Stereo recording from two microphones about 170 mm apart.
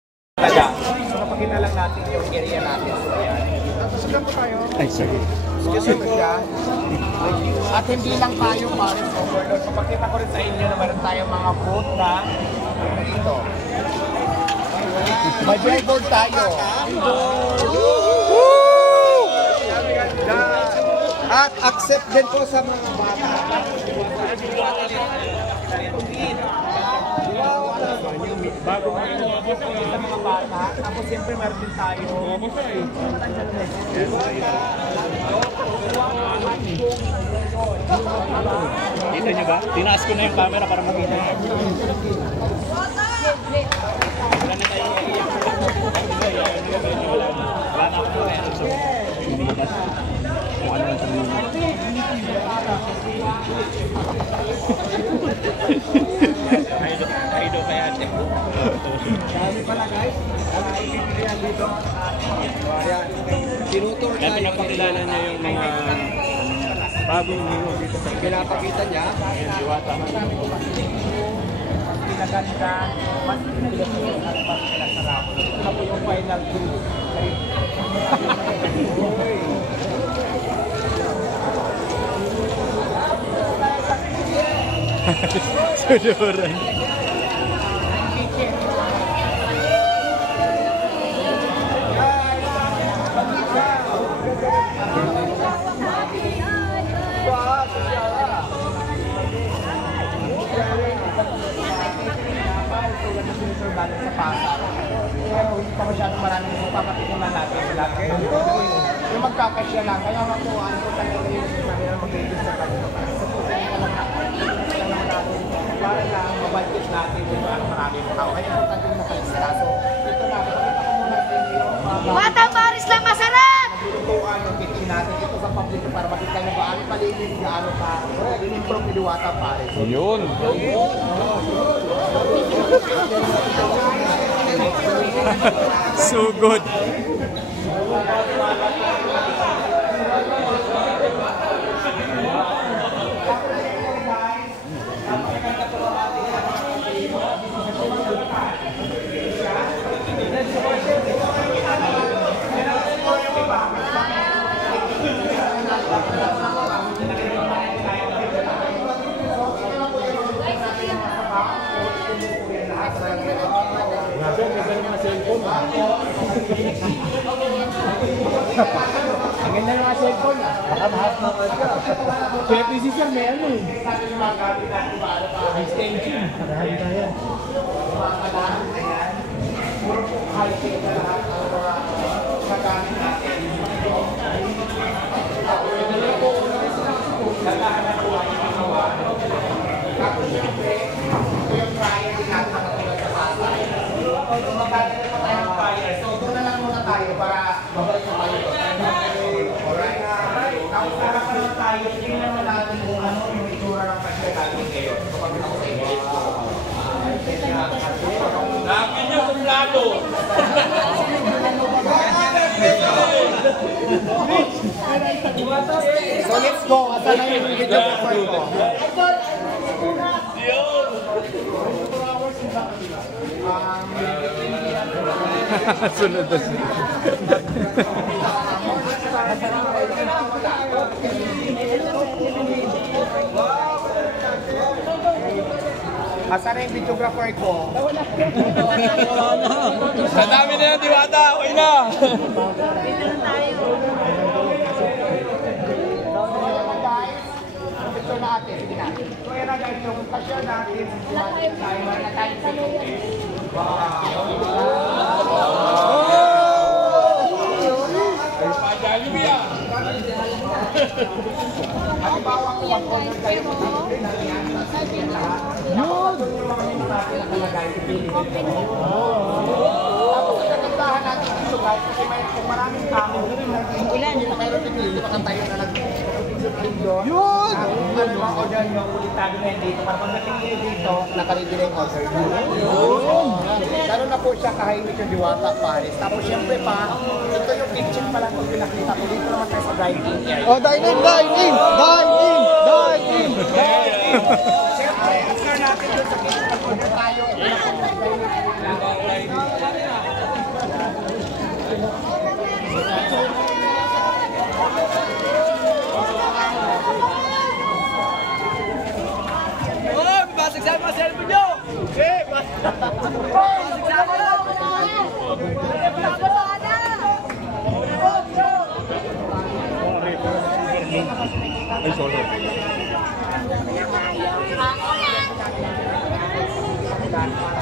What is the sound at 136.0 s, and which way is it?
Speech, centre (ahead or behind).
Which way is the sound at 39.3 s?
60° left (ahead or behind).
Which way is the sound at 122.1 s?
5° left (ahead or behind).